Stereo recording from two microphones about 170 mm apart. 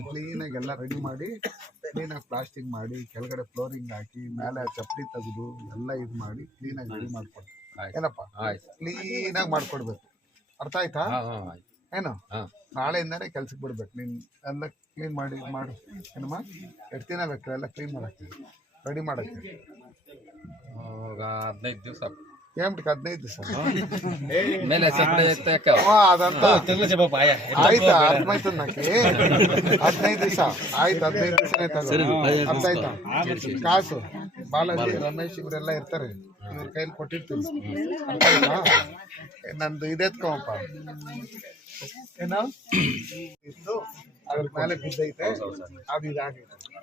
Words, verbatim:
ಕ್ಲೀನಾಗಿ ಎಲ್ಲ ರೆಡಿ ಮಾಡಿ ಕ್ಲೀನಾಗಿ ಪ್ಲಾಸ್ಟಿಕ್ ಮಾಡಿ ಕೆಳಗಡೆ ಫ್ಲೋರಿಂಗ್ ಹಾಕಿ ಮೇಲೆ ಚಪ್ಪಡಿ ತೆಗೆದು ಎಲ್ಲ ಇದು ಮಾಡಿ ಕ್ಲೀನಾಗಿ ರೆಡಿ ಮಾಡ್ಕೊಡ್ತೀವಿ. ಏನಪ್ಪ ಕ್ಲೀನಾಗಿ ಮಾಡ್ಕೊಡ್ಬೇಕು, ಅರ್ಥ ಆಯ್ತಾ? ಏನು ನಾಳೆಯಿಂದಾನೆ ಕೆಲ್ಸಕ್ಕೆ ಬಿಡ್ಬೇಕು. ನೀನು ಎಲ್ಲ ಕ್ಲೀನ್ ಮಾಡಿ ಮಾಡಿ ಏನಮ್ಮ ಎಷ್ಟು ದಿನ ಬೇಕು ಎಲ್ಲ ಕ್ಲೀನ್ ಮಾಡಕ್ಕೆ ರೆಡಿ ಮಾಡಕ್ಕೆ? ಹದಿನೈದು ದಿವಸ ಏನ್ಬಿಟ್ಟು ಹದಿನೈದು ದಿವಸ ಅದಂತ ಆಯ್ತಾ? ಅರ್ಥಮಾಯ್ತದ ನಾಕಿ ಹದಿನೈದು ದಿವಸ ಆಯ್ತು, ಹದಿನೈದು ದಿವಸನೇ ತಗೋ. ಅರ್ಥ ಆಯ್ತಾ? ಕಾಸು ಬಾಲಾಜಿ ರಮೇಶ್ ಇವರೆಲ್ಲ ಇರ್ತಾರೆ, ಇವ್ರ ಕೈಲಿ ಕೊಟ್ಟಿರ್ತೀನಿ. ಅರ್ಥ ಆಯ್ತಾ? ನಂದು ಇದೆತ್ಕೊಪ್ಪ ಏನೋ ಇತ್ತು ಅದ್ರ ಮೇಲೆ ಬಿದ್ದೈತೆ, ಅದು ಇದಾಗಿದೆ.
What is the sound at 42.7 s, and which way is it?
Speech, 50° right (ahead or behind).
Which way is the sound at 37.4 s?
50° left (ahead or behind).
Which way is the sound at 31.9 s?
35° right (ahead or behind).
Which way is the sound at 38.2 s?
25° right (ahead or behind).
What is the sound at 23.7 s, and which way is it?
Speech, 50° left (ahead or behind).